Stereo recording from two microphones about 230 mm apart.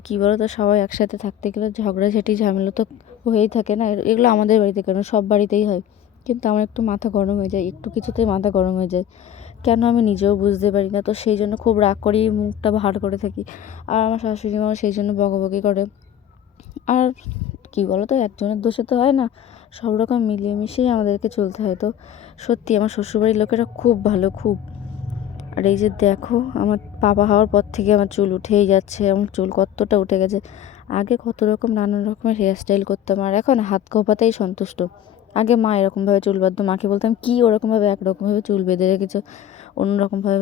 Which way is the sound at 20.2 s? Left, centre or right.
Left.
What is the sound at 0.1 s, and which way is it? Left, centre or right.
A woman's voice, left.